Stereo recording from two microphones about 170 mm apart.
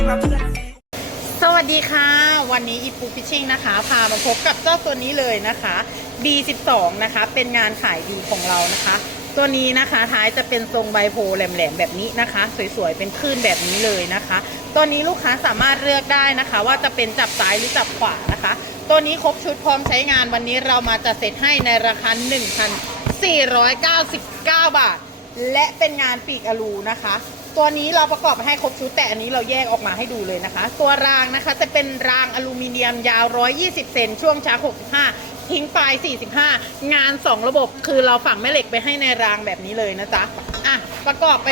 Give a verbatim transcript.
สวัสดีค่ะวันนี้อีปูฟิชชิ่งนะคะพามาพบกับเจ้าตัวนี้เลยนะคะ บี สิบสอง นะคะเป็นงานขายดีของเรานะคะตัวนี้นะคะท้ายจะเป็นทรงใบโพแหลมๆแบบนี้นะคะสวยๆเป็นคลื่นแบบนี้เลยนะคะตัวนี้ลูกค้าสามารถเลือกได้นะคะว่าจะเป็นจับซ้ายหรือจับขวานะคะตัวนี้ครบชุดพร้อมใช้งานวันนี้เรามาจัดเสร็จให้ในราคา หนึ่งพันสี่ร้อยเก้าสิบเก้า บาทและเป็นงานปีกอลูนะคะตัวนี้เราประกอบให้ครบชุดแต่อันนี้เราแยกออกมาให้ดูเลยนะคะตัวรางนะคะจะเป็นรางอลูมิเนียมยาวหนึ่งร้อยยี่สิบเซนช่วงชักหกสิบห้าทิ้งปลายสี่สิบห้างานสองระบบคือเราฝังแม่เหล็กไปให้ในรางแบบนี้เลยนะจ๊ะอ่ะประกอบไป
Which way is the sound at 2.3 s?
20° left (ahead or behind).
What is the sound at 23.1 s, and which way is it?
A woman's voice, 25° left (ahead or behind).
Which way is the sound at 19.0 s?
20° left (ahead or behind).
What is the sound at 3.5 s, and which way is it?
Speech, 50° right (ahead or behind).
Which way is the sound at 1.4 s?
20° left (ahead or behind).